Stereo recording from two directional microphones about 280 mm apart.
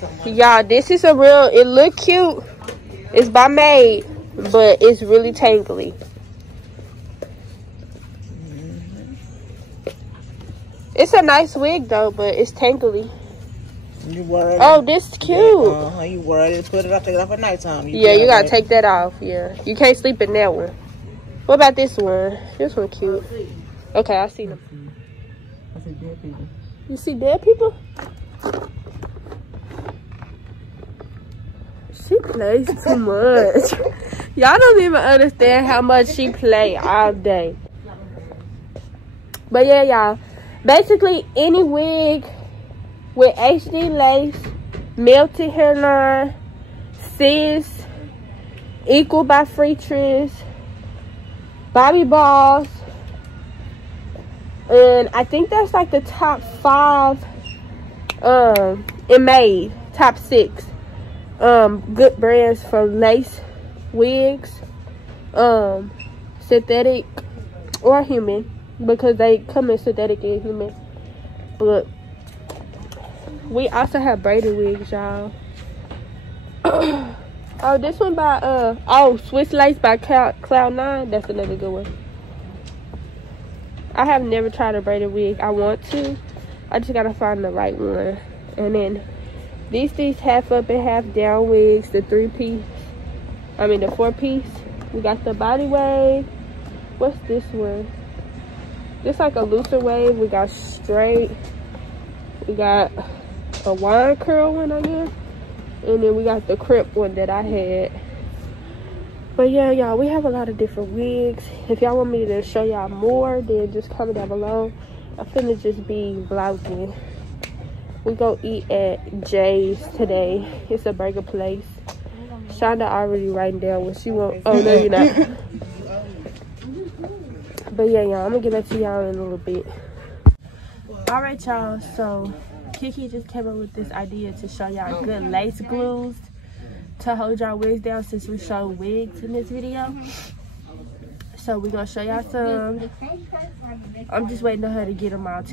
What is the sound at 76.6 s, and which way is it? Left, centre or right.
Sigh, centre.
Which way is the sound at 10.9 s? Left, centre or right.
Centre.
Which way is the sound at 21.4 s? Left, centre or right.
Centre.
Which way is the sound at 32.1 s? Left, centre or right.
Centre.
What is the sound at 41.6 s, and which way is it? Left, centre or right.
Speech, centre.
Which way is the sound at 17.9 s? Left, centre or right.
Centre.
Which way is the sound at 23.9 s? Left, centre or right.
Centre.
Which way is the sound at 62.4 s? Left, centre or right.
Centre.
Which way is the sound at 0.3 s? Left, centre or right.
Centre.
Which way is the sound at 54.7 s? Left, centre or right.
Centre.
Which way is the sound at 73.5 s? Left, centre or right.
Centre.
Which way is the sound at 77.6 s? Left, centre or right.
Centre.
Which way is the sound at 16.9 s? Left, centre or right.
Left.